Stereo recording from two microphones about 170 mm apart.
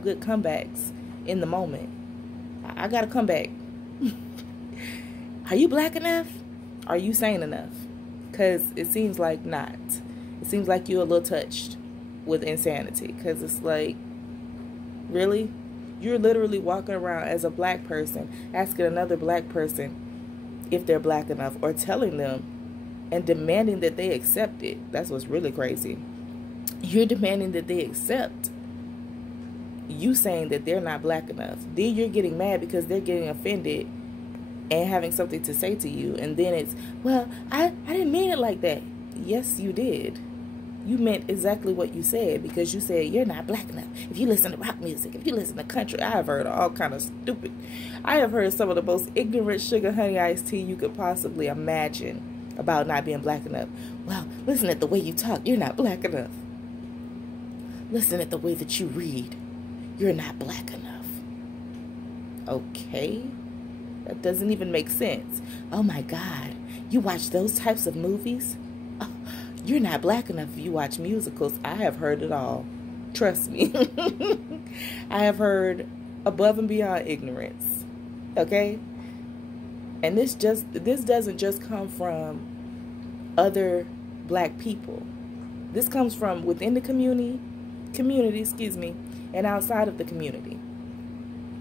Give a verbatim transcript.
good comebacks in the moment. I, I got to come back. Are you black enough? Are you sane enough? Because it seems like not. It seems like you're a little touched with insanity. Because it's like, really? You're literally walking around as a black person, asking another black person if they're black enough, or telling them and demanding that they accept it. That's what's really crazy. You're demanding that they accept you saying that they're not black enough. Then you're getting mad because they're getting offended and having something to say to you. And then it's, well, I, I didn't mean it like that. Yes, you did. You meant exactly what you said, because you said you're not black enough. If you listen to rock music, if you listen to country, I have heard all kind of stupid. I have heard some of the most ignorant sugar honey iced tea you could possibly imagine about not being black enough. Well, listen at the way you talk. You're not black enough. Listen at the way that you read. You're not black enough. Okay. That doesn't even make sense. Oh my God. You watch those types of movies? Oh, you're not black enough if you watch musicals. I have heard it all. Trust me. I have heard above and beyond ignorance. Okay? And this just this doesn't just come from other black people. This comes from within the community, community, excuse me, and outside of the community.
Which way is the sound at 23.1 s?
5° left (ahead or behind).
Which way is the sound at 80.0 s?
5° left (ahead or behind).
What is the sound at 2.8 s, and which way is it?
Speech, 10° left (ahead or behind).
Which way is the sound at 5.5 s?
5° left (ahead or behind).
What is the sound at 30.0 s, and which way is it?
Speech, 5° left (ahead or behind).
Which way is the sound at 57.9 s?
10° left (ahead or behind).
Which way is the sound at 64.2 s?
5° left (ahead or behind).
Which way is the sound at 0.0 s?
5° left (ahead or behind).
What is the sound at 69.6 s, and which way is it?
Speech, 5° left (ahead or behind).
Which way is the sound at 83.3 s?
5° left (ahead or behind).